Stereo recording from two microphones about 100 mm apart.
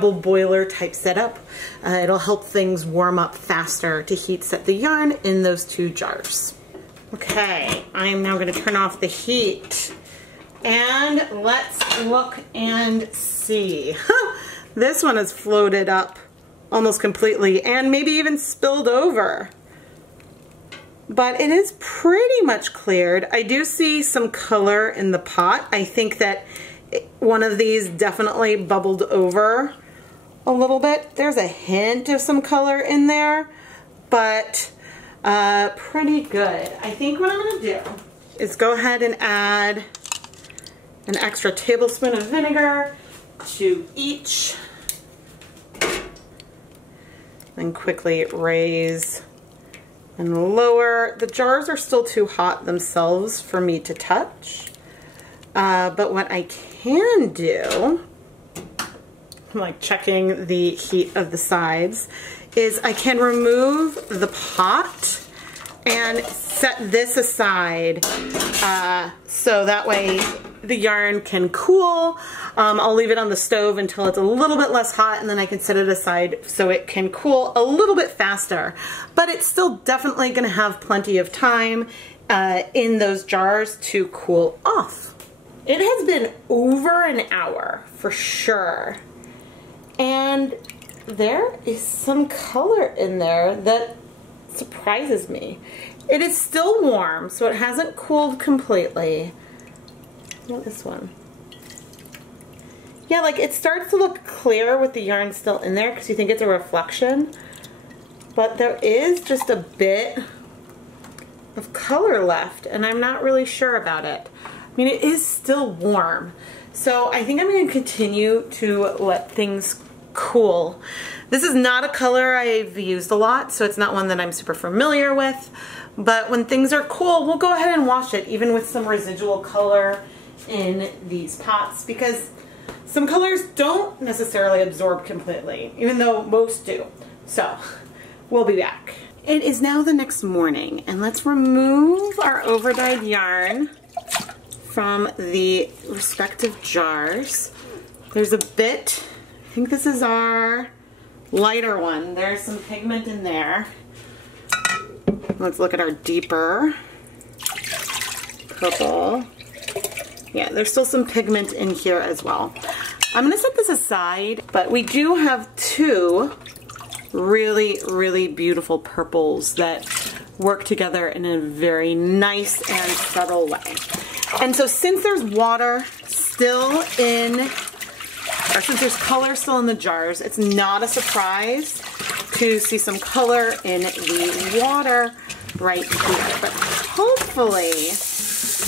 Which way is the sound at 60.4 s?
25° right (ahead or behind).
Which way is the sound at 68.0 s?
15° left (ahead or behind).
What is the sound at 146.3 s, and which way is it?
Speech, 40° left (ahead or behind).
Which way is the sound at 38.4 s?
25° right (ahead or behind).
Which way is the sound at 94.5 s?
40° left (ahead or behind).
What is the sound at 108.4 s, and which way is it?
Speech, 50° left (ahead or behind).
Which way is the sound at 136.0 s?
45° left (ahead or behind).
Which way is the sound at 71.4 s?
35° right (ahead or behind).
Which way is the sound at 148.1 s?
50° left (ahead or behind).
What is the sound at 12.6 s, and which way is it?
Speech, 40° right (ahead or behind).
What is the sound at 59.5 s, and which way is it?
Speech, 35° right (ahead or behind).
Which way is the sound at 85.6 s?
50° left (ahead or behind).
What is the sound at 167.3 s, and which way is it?
Speech, 35° left (ahead or behind).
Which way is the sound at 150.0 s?
55° left (ahead or behind).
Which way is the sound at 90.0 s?
45° left (ahead or behind).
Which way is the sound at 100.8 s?
90° left.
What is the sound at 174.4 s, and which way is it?
Speech, 15° left (ahead or behind).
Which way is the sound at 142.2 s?
40° left (ahead or behind).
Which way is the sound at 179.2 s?
45° left (ahead or behind).